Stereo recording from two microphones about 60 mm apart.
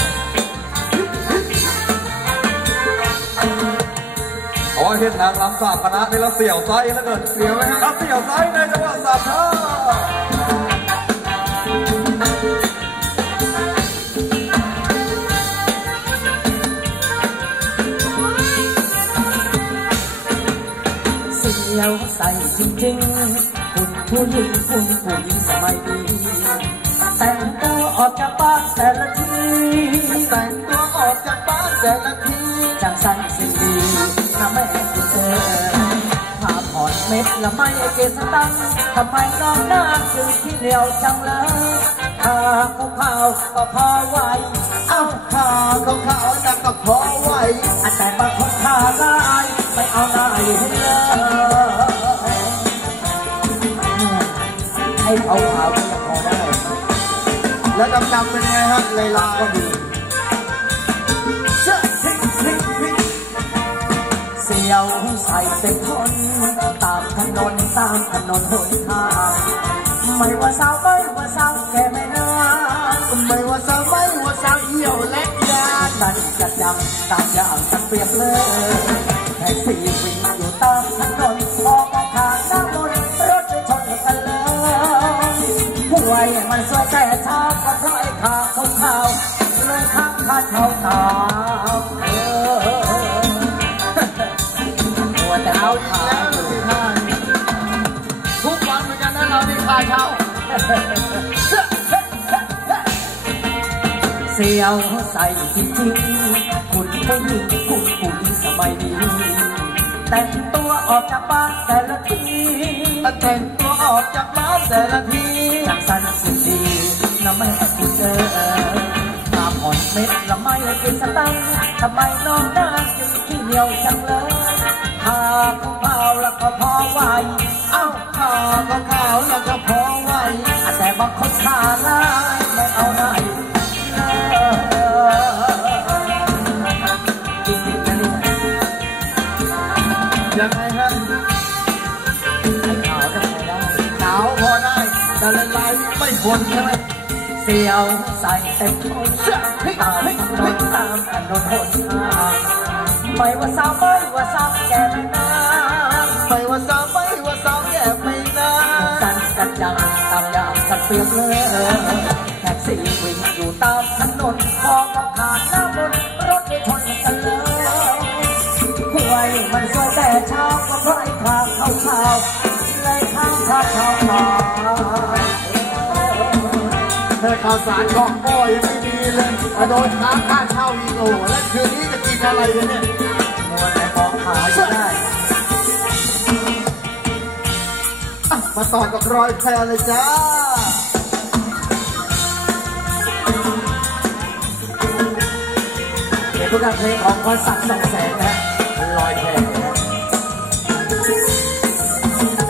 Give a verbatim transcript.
โอ้เห็นนางรำสามคณะนี่เราเสี่ยวไส้แล้วเกินเสี่ยวไหมฮะเสี่ยวไส้ในจังหวัดสระแก้วเสี่ยวใส่จริงๆคุณผู้หญิงคุณผู้หญิงสมัยนี้แต่งตัวออกจากบ้านแต่ละทีแต่งตัวออกจากบ้านแต่ละทีจังสันสิ่งดีทำให้คุณเธอผ่าผ่อนเม็ดละไม่เกศตังทำไมน้องหน้าจึงขี้เหนียวจังเลยข้าเขาข้าวก็พอไหวเอ้าข้าเขาข้าวแต่ก็พอไหวแต่บางคนข้าง่ายไม่เอาหน้าให้เลยให้เขาขาวก็ยังพอได้แล้วดำดำเป็นไงฮะลายลายก็ดีเสี่ยวใส่เต็มทนตามถนนตามถนนหนทางไม่ว่าสาวไม่ว่าสาวแก่ไม่นานไม่ว่าสาวไม่ว่าสาวเหี่ยวและยาดันจะจำตามอย่างกันเปรียบเลยแท็กซี่วิ่งอยู่ตามถนนมองมองทางน้ำมนรถชนกันเลยป่วยมันสวยแต่เช้าก็เพราะไอ้ข่าวเขาข่าวเลยข้างข้าเขาตามเออป่วยแต่เอาอีกแล้วสิท่านทุกวันเหมือนกันนะเราที่ข่าเช้าเสี่ยวใส่จริงๆคุณผู้หญิงคุณผู้หญิงสมัยนี้แต่งตัวออกจากบ้านแต่ละทีแต่งตัวออกจากบ้านแต่ละทีจังสันสิ่งดีน้ำไม่คุณเจอตาผ่อนเม็ดละไม่กินสตังทำไมน้องน่าจึงขี้เหนียวจังเลยข้าก็ข้าวแล้วก็พอไหวเอ้าข้าก็ข้าวแล้วก็พอไหวแต่บางคนข้าลายไม่เอาไหนยังไงฮะไอ้ขาวจะพอได้ขาวพอได้แต่ลายลายไม่พ้นใช่ไหมเสี่ยวใส่เต็มทนตามถนนตามถนนหนทางไม่ว่าสาวไม่ว่าสาวแก่ไม่นานไม่ว่าสาวไม่ว่าสาวแก่ไม่นานกันกันยังตามอย่างกันเปรียบเลยแท็กซี่วิ่งอยู่ตามถนนพอมาขาดหน้าบนรถชนกันเลยป่วยมันสวยแต่เช้าก็เพราะไอ้ข่าวเขาข่าวเลยข้างข้าข่าวข่าวเธอข่าวสารของพ่อยังไม่มีเลยโดนค้างค่าเช่าอีกโอ้แล้วคืนนี้จะกินอะไรกันเนี่ยมัวแต่มองหาอยู่ได้มาต่อกับรอยแพรเลยจ้าเดี๋ยวทุกการเพลงของพรศักดิ์สองแสงนะรอยแพร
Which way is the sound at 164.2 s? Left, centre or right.
Centre.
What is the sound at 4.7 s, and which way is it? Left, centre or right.
Speech, right.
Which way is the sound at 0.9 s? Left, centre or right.
Right.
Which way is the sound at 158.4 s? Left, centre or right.
Right.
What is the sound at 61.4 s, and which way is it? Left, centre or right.
Music, left.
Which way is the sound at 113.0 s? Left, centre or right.
Right.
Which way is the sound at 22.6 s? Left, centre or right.
Right.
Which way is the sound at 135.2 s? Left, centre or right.
Right.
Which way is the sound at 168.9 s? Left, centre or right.
Left.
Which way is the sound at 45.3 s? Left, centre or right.
Left.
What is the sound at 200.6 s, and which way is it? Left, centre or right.
Music, left.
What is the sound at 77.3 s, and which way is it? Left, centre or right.
Music, left.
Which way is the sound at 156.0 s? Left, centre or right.
Centre.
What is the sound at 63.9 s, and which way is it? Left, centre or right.
Music, left.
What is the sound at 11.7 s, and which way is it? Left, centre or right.
Music, right.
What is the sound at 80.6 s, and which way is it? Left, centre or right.
Music, left.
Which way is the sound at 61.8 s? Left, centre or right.
Left.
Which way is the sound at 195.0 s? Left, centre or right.
Left.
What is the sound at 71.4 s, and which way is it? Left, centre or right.
Music, left.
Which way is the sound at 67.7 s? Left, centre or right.
Left.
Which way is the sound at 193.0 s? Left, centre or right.
Left.